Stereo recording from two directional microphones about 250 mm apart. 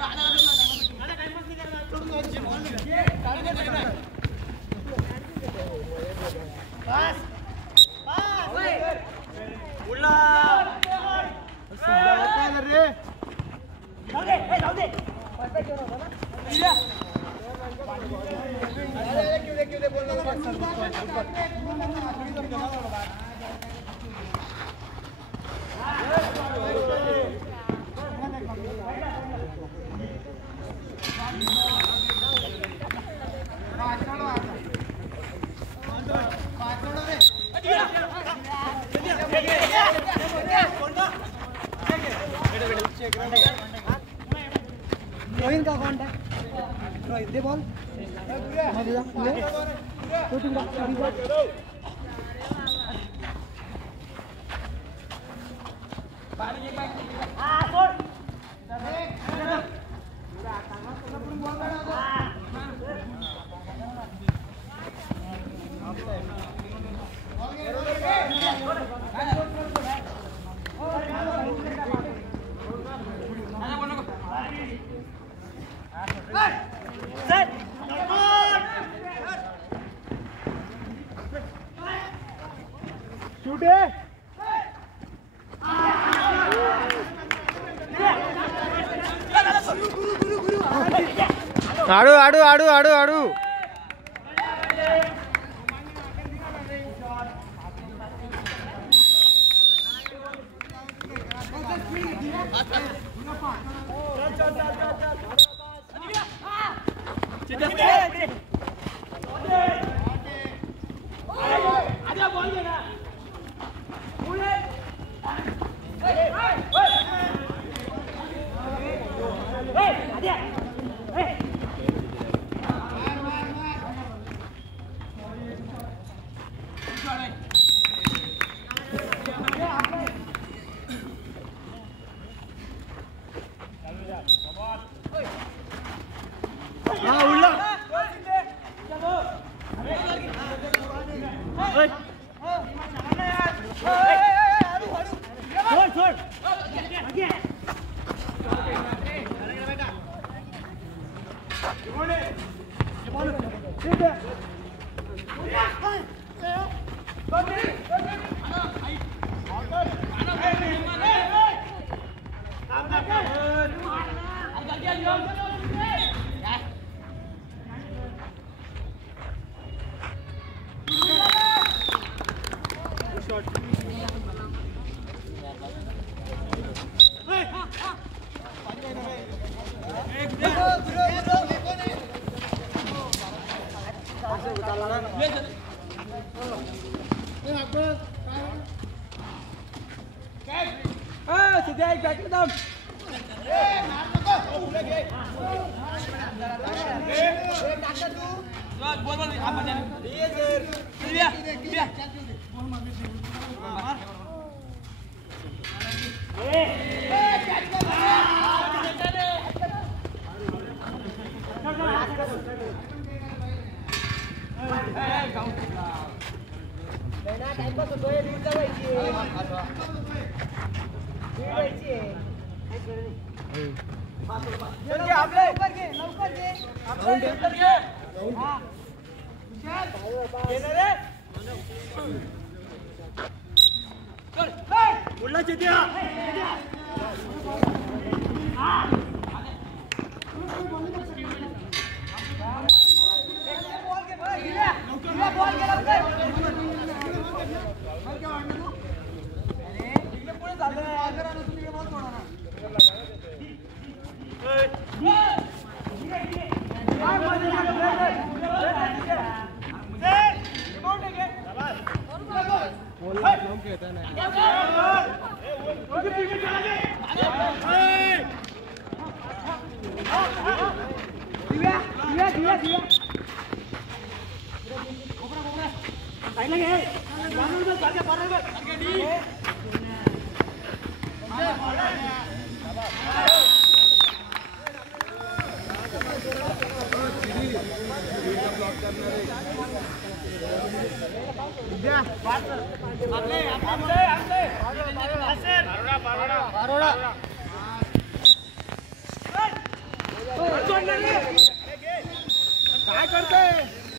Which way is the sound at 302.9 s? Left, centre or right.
Right.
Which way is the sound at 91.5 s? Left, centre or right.
Centre.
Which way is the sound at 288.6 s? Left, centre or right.
Right.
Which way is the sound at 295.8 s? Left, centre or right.
Left.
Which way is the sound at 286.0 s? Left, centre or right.
Right.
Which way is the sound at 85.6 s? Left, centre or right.
Right.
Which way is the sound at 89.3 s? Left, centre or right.
Centre.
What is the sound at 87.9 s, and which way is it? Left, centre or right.
Chatter, centre.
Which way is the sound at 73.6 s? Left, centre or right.
Centre.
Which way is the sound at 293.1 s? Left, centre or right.
Centre.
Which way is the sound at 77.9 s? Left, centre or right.
Right.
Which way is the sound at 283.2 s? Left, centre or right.
Right.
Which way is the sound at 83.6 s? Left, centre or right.
Centre.